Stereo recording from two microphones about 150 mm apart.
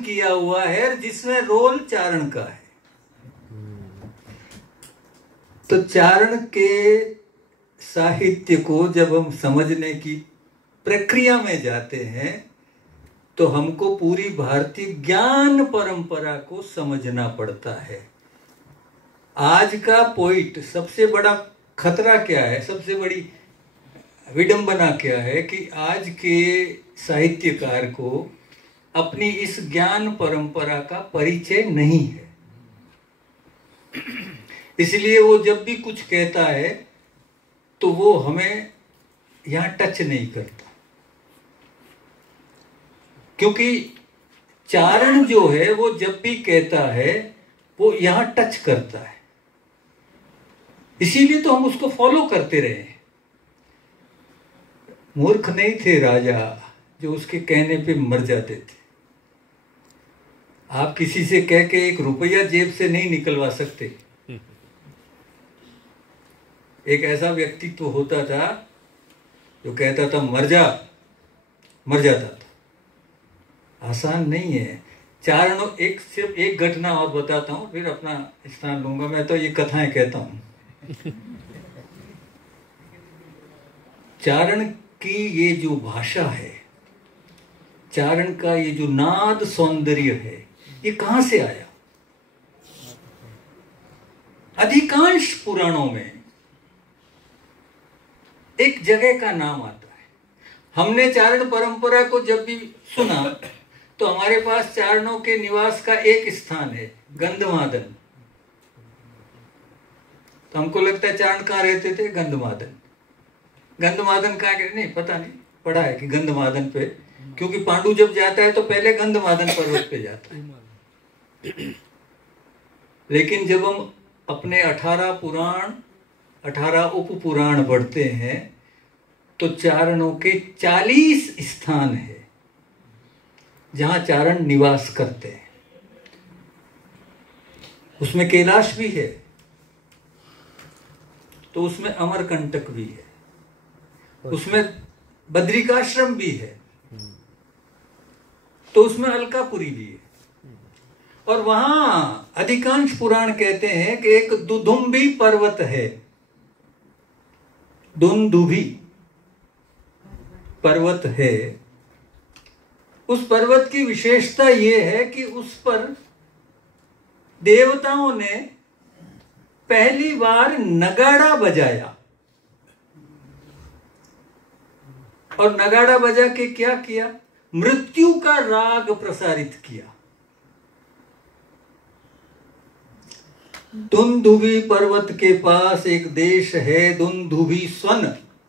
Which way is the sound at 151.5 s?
50° right (ahead or behind).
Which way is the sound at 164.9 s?
50° right (ahead or behind).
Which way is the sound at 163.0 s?
55° right (ahead or behind).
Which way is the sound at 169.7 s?
55° right (ahead or behind).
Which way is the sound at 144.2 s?
55° right (ahead or behind).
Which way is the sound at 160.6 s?
50° right (ahead or behind).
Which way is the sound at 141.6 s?
50° right (ahead or behind).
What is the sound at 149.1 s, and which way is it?
Speech, 55° right (ahead or behind).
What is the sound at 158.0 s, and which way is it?
Speech, 55° right (ahead or behind).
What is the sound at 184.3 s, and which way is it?
Speech, 55° right (ahead or behind).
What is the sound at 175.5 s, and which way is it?
Speech, 55° right (ahead or behind).